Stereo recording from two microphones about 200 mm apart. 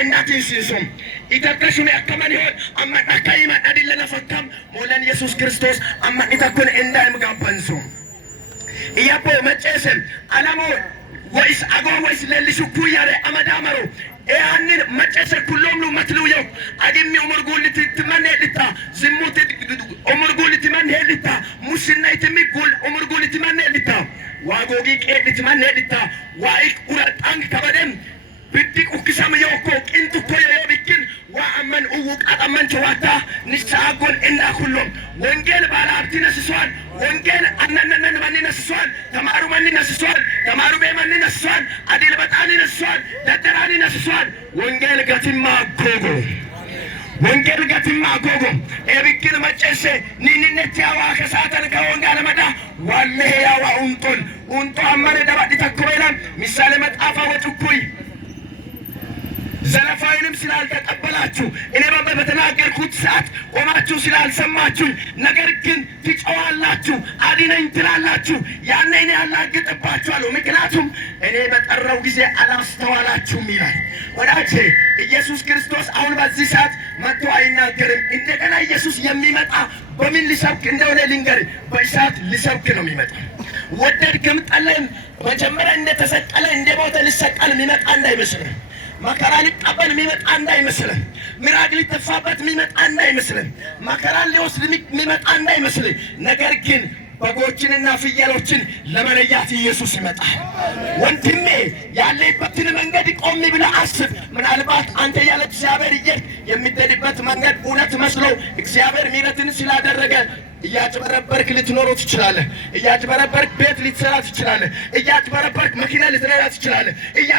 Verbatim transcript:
እንዳትንሲሱም ኢተከሹም ያከማን ይሆን አማ ታካይማ አዲለና ፈታም ሞላን ኢየሱስ ክርስቶስ አማ ኢተኩን እንዳይም ጋባንሱ ኢያፖ መጨሰም አላሞ ወይስ አጎ ወይስ ለልሹ ኩያረ አመዳመሩ ያንን መጨሰ ኩሎም መትሉ ይው አግሚ ኡመር ጉልት ትመነ ልታ ዝሙት ኡመር ጉልት ትመነ ልታ ሙስና ይተሚጉል ኡመር ጉልት ትመነ ልታ ዋጎጊ ቀድ ትመነ ልታ ዋይቅ ኡራጣን ከበደም ብድቅ ኡክሳም ይውኮ ቅንቱ ኮዮ ይብክን ወአመን ኡውቅ አጣመን ቸዋታ ንሳጎን እና ሁሉም ወንጌል ባላብቲ ነስሷል ወንጌል አነነነን ማን ነስሷል ተማሩ ማን ነስሷል ተማሩ በማን ነስሷል አዲል በጣን ነስሷል ደደራን ነስሷል ወንጌል ገትማ ጎጎ ወንጌል ገትማ ጎጎ ኤብክል መጨሰ ንንነት ያዋ ከሳተን ከወንጋለ መዳ ወለህ ያዋ ኡንጦል ኡንጦ አመነ ደባዲ ተኩበላም ምሳሌ መጣፋ ወጥኩይ ዘለፋይንም ስላልተቀበላችሁ እኔ በተናገርኩት ሰዓት ቆማችሁ ስላልሰማችሁ ነገር ግን ትጨዋላችሁ አዲነኝ ትላላችሁ ያኔ እኔ አላግጥባችኋለሁ ምክንያቱም እኔ በጠራው ጊዜ አላስተዋላችሁም ይላል ወዳጄ ኢየሱስ ክርስቶስ አሁን በዚህ ሰዓት መጥቶ አይናገርም እንደገና ኢየሱስ የሚመጣ በምን ሊሰብክ እንደሆነ ልንገር በእሳት ሊሰብክ ነው የሚመጣው ወደድክም ጠላህም መጀመሪያ እንደተሰቀለ እንደሞተ ሊሰቀል የሚመጣ እንዳይመስል መከራን ሊቀበል የሚመጣ እንዳይመስል ሚራክል ሊተፋበት የሚመጣ እንዳይመስል መከራን ሊወስድ የሚመጣ እንዳይመስል ነገር ግን በጎችንና ፍየሎችን ለመለያት ኢየሱስ ይመጣል ወንድሜ ያለበትን መንገድ ቆም ብለህ አስብ ምናልባት አንተ ያለ እግዚአብሔር ይየት የሚደድበት መንገድ እውነት መስሎ እግዚአብሔር ምሕረትን ስላደረገ እያጭበረበርክ ልትኖር ትችላለህ እያጭበረበርክ ቤት ልትሰራ ትችላለህ እያጭበረበርክ መኪና ልትነዳ ትችላለህ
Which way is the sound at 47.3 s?
65° left (ahead or behind).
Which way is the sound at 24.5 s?
70° left (ahead or behind).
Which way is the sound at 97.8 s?
20° left (ahead or behind).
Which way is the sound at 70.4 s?
45° left (ahead or behind).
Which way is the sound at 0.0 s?
75° left (ahead or behind).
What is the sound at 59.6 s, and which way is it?
A man's voice, 70° left (ahead or behind).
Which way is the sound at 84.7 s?
35° left (ahead or behind).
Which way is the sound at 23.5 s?
70° left (ahead or behind).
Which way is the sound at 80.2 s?
50° left (ahead or behind).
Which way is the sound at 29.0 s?
70° left (ahead or behind).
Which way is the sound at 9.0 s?
80° left.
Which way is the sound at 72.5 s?
45° left (ahead or behind).